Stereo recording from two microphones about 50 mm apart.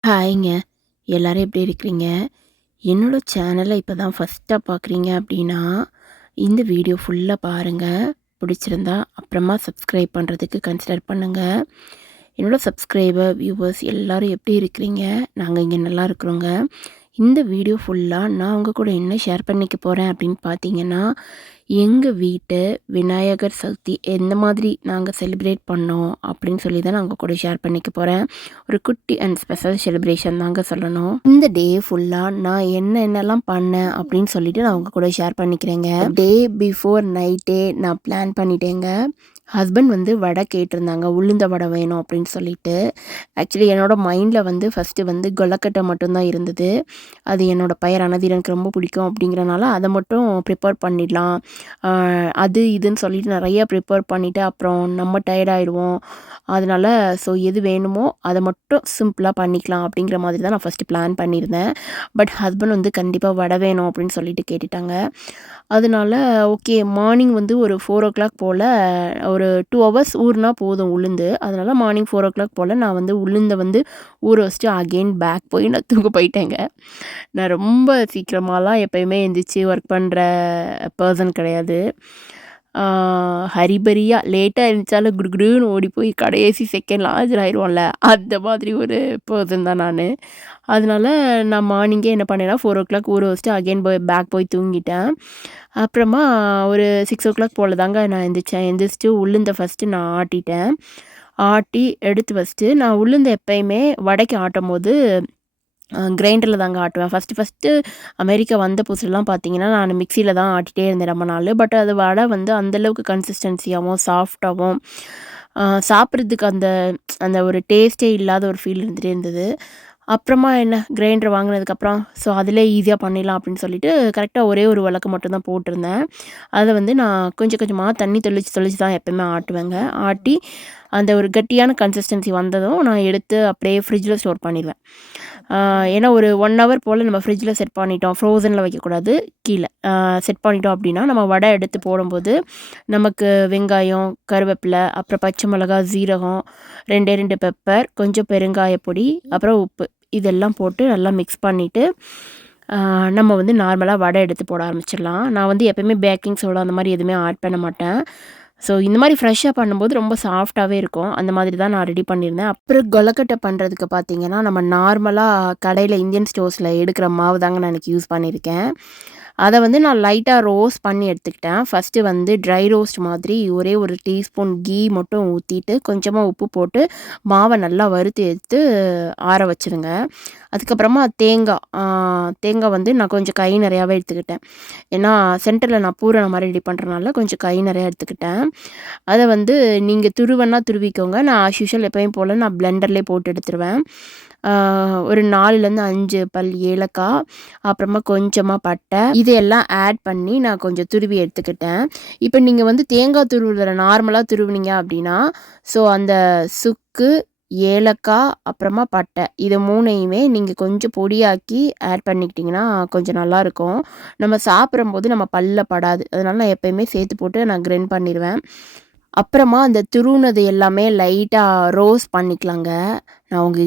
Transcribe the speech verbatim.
ஹாய்ங்க. எல்லாரும் எப்படி இருக்கிறீங்க? என்னோட சேனலை இப்போ தான் ஃபஸ்ட்டாக பார்க்குறீங்க அப்படின்னா இந்த வீடியோ ஃபுல்லாக பாருங்கள். பிடிச்சிருந்தா அப்புறமா சப்ஸ்கிரைப் பண்ணுறதுக்கு கன்சிடர் பண்ணுங்கள். என்னோடய சப்ஸ்கிரைபர் வியூவர்ஸ் எல்லோரும் எப்படி இருக்கிறீங்க? நாங்கள் இங்கே நல்லா இருக்கிறோங்க. இந்த வீடியோ ஃபுல்லாக நான் உங்கள் கூட என்ன ஷேர் பண்ணிக்க போகிறேன் அப்படின்னு பார்த்தீங்கன்னா, எங்கள் வீட்டு விநாயகர் சதுர்த்தி எந்த மாதிரி நாங்கள் செலிப்ரேட் பண்ணோம் அப்படின்னு சொல்லி தான் நான் உங்கள் கூட ஷேர் பண்ணிக்க போகிறேன். ஒரு குட்டி அண்ட் ஸ்பெஷல் செலிப்ரேஷன் தாங்க சொல்லணும். இந்த டே ஃபுல்லாக நான் என்ன என்னெல்லாம் பண்ணேன் அப்படின்னு சொல்லிட்டு நான் உங்கள் கூட ஷேர் பண்ணிக்கிறேங்க. டே பிஃபோர் நைட்டே நான் பிளான் பண்ணிட்டேங்க. ஹஸ்பண்ட் வந்து வடை கேட்டிருந்தாங்க, உளுந்த வடை வேணும் அப்படின்னு சொல்லிட்டு. ஆக்சுவலி என்னோடய மைண்டில் வந்து ஃபஸ்ட்டு வந்து கொலக்கட்டை மட்டும்தான் இருந்தது. அது என்னோடய பையன் ரணதீர் எனக்கு ரொம்ப பிடிக்கும் அப்படிங்கிறனால அதை மட்டும் ப்ரிப்பேர் பண்ணிடலாம், அது இதுன்னு சொல்லிட்டு நிறையா ப்ரிப்பேர் பண்ணிவிட்டு அப்புறம் நம்ம டயர்டாகிடுவோம். அதனால் ஸோ எது வேணுமோ அதை மட்டும் சிம்பிளாக பண்ணிக்கலாம் அப்படிங்கிற மாதிரி தான் நான் ஃபஸ்ட்டு பிளான் பண்ணியிருந்தேன். பட் ஹஸ்பண்ட் வந்து கண்டிப்பாக வடை வேணும் அப்படின்னு சொல்லிட்டு கேட்டுட்டாங்க. அதனால ஓகே, மார்னிங் வந்து ஒரு ஃபோர் ஓ கிளாக் போல் ஒரு டூ ஹவர்ஸ் ஊறுனா போதும் உளுந்து. அதனால் மார்னிங் ஃபோர் ஓ கிளாக் போல் நான் வந்து உளுந்தை வந்து ஊற வச்சுட்டு அகெயின் பேக் போய் நான் தூங்க போயிட்டேங்க. நான் ரொம்ப சீக்கிரமாலாம் எப்போயுமே எழுந்திரிச்சி ஒர்க் பண்ணுற பர்சன் கிடையாது. ஹரிபரியாக லேட்டாக இருந்துச்சாலும் குடுகுடுன்னு ஓடி போய் கடைசி செகண்டில் ஆஜராயிடுவோம்ல, அந்த மாதிரி ஒரு பர்சன் தான் நான். அதனால் நான் மார்னிங்கே என்ன பண்ணேன்னா ஃபோர் ஓ கிளாக் ஊற வச்சுட்டு அகெயின் போய் பேக் போய் தூங்கிட்டேன். அப்புறமா ஒரு சிக்ஸ் ஓ கிளாக் போல் தாங்க நான் எழுந்திரிச்சேன். எழுந்திரிச்சிட்டு உளுந்தை ஃபஸ்ட்டு நான் ஆட்டிட்டேன். ஆட்டி எடுத்து வச்சுட்டு நான் உளுந்தை எப்போயுமே வடைக்கு ஆட்டும் போது கிரைண்டரில் தாங்க ஆட்டுவேன். ஃபஸ்ட்டு ஃபஸ்ட்டு அமெரிக்கா வந்த புதுசுலாம் பார்த்தீங்கன்னா நான் மிக்சியில் தான் ஆட்டிகிட்டே இருந்தேன் ரொம்ப நாள். பட் அது வடை வந்து அந்தளவுக்கு கன்சிஸ்டன்சியாகவும் சாஃப்டாகவும் சாப்பிட்றதுக்கு அந்த அந்த ஒரு டேஸ்ட்டே இல்லாத ஒரு ஃபீல் இருந்துகிட்டே இருந்தது. அப்புறமா என்ன கிரைண்டர் வாங்கினதுக்கப்புறம் ஸோ அதிலே ஈஸியாக பண்ணிடலாம் அப்படின்னு சொல்லிட்டு கரெக்டாக ஒரே ஒரு விளக்கு மட்டும்தான் போட்டிருந்தேன். அதை வந்து நான் கொஞ்சம் கொஞ்சமாக தண்ணி தெளித்து தெளித்து தான் எப்போயுமே ஆட்டுவேங்க. ஆட்டி அந்த ஒரு கட்டியான கன்சிஸ்டன்சி வந்ததும் நான் எடுத்து அப்படியே ஃப்ரிட்ஜில் ஸ்டோர் பண்ணிடுவேன். ஏன்னா ஒரு ஒன் ஹவர் போல் நம்ம ஃப்ரிட்ஜில் செட் பண்ணிட்டோம், ஃப்ரோசனில் வைக்கக்கூடாது, கீழே செட் பண்ணிட்டோம் அப்படின்னா நம்ம வடை எடுத்து போடும்போது நமக்கு வெங்காயம், கருவேப்பிலை, அப்புறம் பச்சை மிளகாய், ஜீரகம், ரெண்டே ரெண்டு பெப்பர், கொஞ்சம் பெருங்காயப்பொடி, அப்புறம் உப்பு இதெல்லாம் போட்டு நல்லா மிக்ஸ் பண்ணிவிட்டு நம்ம வந்து நார்மலாக வடை எடுத்து போட ஆரம்பிச்சிடலாம். நான் வந்து எப்போயுமே பேக்கிங் சோடா அந்த மாதிரி எதுவுமே ஆட் பண்ண மாட்டேன். ஸோ இந்த மாதிரி ஃப்ரெஷ்ஷாக பண்ணும்போது ரொம்ப சாஃப்டாகவே இருக்கும். அந்த மாதிரி தான் நான் ரெடி பண்ணியிருந்தேன். அப்புறம் கொலக்கட்டை பண்ணுறதுக்கு பார்த்தீங்கன்னா நம்ம நார்மலாக கடையில் இந்தியன் ஸ்டோர்ஸில் எடுக்கிற மாவு தாங்க நான் எனக்கு யூஸ் பண்ணியிருக்கேன். அதை வந்து நான் லைட்டாக ரோஸ்ட் பண்ணி எடுத்துக்கிட்டேன். ஃபஸ்ட்டு வந்து ட்ரை ரோஸ்ட் மாதிரி ஒரே ஒரு டீஸ்பூன் கீ மட்டும் ஊற்றிட்டு கொஞ்சமாக உப்பு போட்டு மாவை நல்லா வறுத்து எடுத்து ஆற வச்சுருங்க. அதுக்கப்புறமா தேங்காய் தேங்காய் வந்து நான் கொஞ்சம் கை நிறையாவே எடுத்துக்கிட்டேன். ஏன்னா சென்டரில் நான் பூரண மாதிரி ரெடி பண்ணுறதுனால கொஞ்சம் கை நிறையா எடுத்துக்கிட்டேன். அதை வந்து நீங்கள் துருவன்னா துருவிக்கோங்க. நான் ஆஸ் யூஷுவல் எப்பயும் போல் நான் பிளெண்டர்லேயே போட்டு எடுத்துருவேன். ஒரு நாலுலேருந்து அஞ்சு பல் ஏலக்காய், அப்புறமா கொஞ்சமாக பட்டை, இதையெல்லாம் ஆட் பண்ணி நான் கொஞ்சம் துருவி எடுத்துக்கிட்டேன். இப்போ நீங்கள் வந்து தேங்காய் துருவுறதில் நார்மலாக துருவினீங்க அப்படின்னா ஸோ அந்த சுக்கு, ஏலக்காய், அப்புறமா பட்டை இது மூணையுமே நீங்கள் கொஞ்சம் பொடியாக்கி ஆட் பண்ணிக்கிட்டிங்கன்னா கொஞ்சம் நல்லாயிருக்கும். நம்ம சாப்பிடும்போது நம்ம பல்ல படாது. அதனால நான் எப்போயுமே சேர்த்து போட்டு நான் கிரைண்ட் பண்ணிடுவேன். அப்புறமா அந்த துருவுனது எல்லாமே லைட்டாக ரோஸ்ட் பண்ணிக்கலாங்க. நான் உங்கள்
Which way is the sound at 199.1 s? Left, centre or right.
Right.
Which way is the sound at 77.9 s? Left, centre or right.
Centre.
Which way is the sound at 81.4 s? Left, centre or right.
Right.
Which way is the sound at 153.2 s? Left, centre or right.
Centre.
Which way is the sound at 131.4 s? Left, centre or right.
Right.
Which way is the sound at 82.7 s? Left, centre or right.
Centre.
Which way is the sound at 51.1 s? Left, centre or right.
Right.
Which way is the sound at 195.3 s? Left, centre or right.
Right.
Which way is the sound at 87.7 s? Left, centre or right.
Right.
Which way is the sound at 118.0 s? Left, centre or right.
Centre.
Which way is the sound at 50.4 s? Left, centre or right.
Right.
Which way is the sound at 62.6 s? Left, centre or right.
Centre.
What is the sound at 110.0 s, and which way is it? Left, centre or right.
Speech, right.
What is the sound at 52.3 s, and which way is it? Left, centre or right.
Speech, right.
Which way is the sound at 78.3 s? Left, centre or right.
Centre.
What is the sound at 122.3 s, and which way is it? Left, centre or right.
Speech, centre.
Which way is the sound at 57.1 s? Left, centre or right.
Centre.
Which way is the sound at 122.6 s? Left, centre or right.
Centre.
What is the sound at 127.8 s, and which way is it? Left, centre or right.
Speech, right.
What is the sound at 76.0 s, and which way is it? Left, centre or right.
Speech, right.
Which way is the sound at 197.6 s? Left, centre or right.
Right.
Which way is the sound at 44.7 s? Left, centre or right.
Right.